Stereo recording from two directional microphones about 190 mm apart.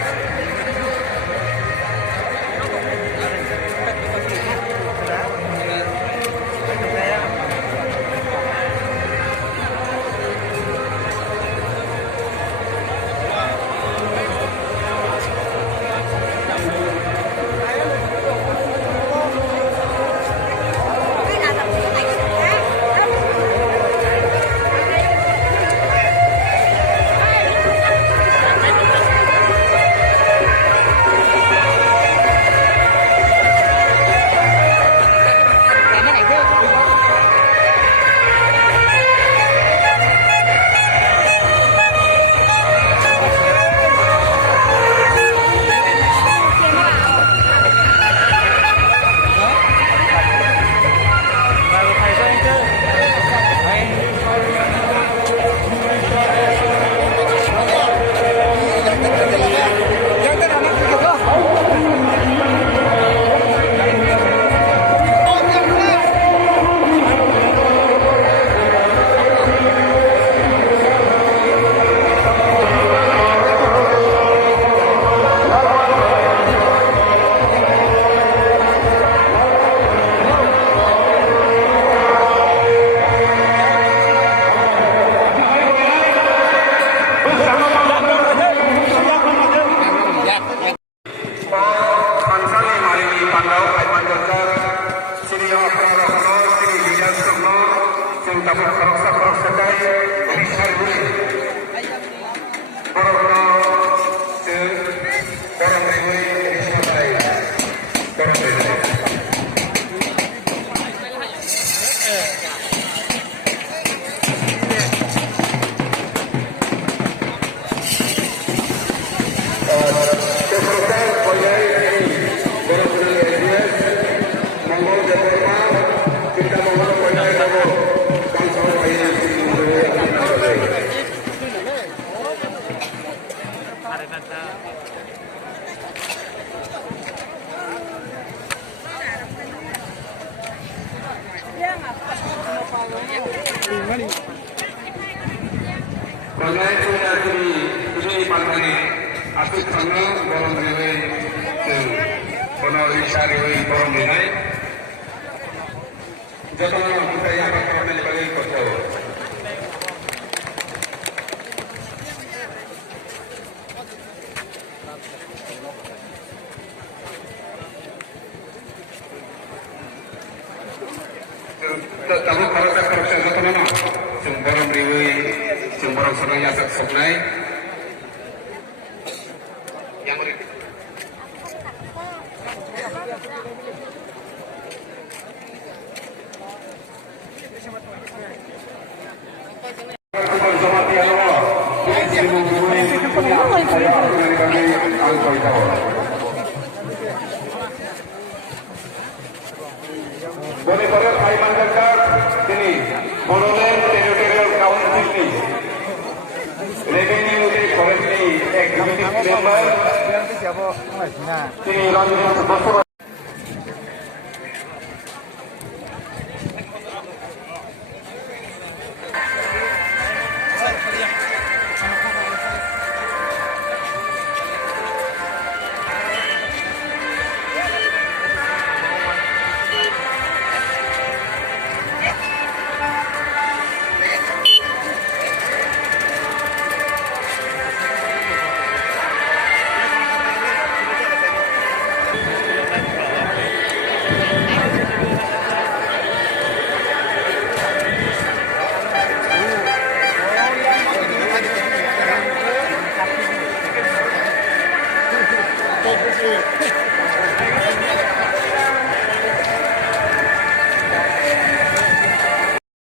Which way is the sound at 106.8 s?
60° right (ahead or behind).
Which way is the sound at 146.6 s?
15° right (ahead or behind).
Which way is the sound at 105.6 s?
65° right (ahead or behind).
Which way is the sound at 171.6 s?
50° right (ahead or behind).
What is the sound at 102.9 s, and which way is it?
Sheep, 50° right (ahead or behind).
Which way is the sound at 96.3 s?
40° right (ahead or behind).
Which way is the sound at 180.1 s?
50° right (ahead or behind).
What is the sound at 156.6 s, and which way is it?
A man's voice, 70° right (ahead or behind).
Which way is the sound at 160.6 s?
70° right (ahead or behind).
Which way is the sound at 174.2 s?
65° right (ahead or behind).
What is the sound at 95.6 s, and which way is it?
Vehicle, 60° right (ahead or behind).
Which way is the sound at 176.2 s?
60° right (ahead or behind).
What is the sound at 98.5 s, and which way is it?
Speech, 55° right (ahead or behind).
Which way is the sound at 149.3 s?
55° right (ahead or behind).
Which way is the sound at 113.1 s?
50° right (ahead or behind).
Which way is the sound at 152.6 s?
50° right (ahead or behind).